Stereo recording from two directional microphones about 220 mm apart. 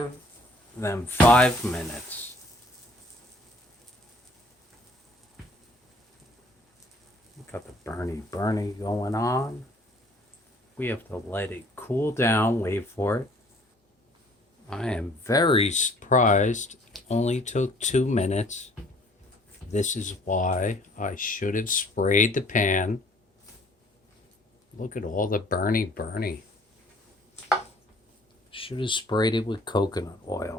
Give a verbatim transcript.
them five minutes. Got the Bernie Bernie going on. We have to let it cool down, wait for it. I am very surprised it only took two minutes. This is why I should have sprayed the pan. Look at all the Bernie Bernie. Should have sprayed it with coconut oil.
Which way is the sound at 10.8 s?
10° left (ahead or behind).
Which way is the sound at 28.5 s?
25° left (ahead or behind).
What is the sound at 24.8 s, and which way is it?
Speech, 35° left (ahead or behind).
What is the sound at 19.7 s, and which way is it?
Speech, 35° left (ahead or behind).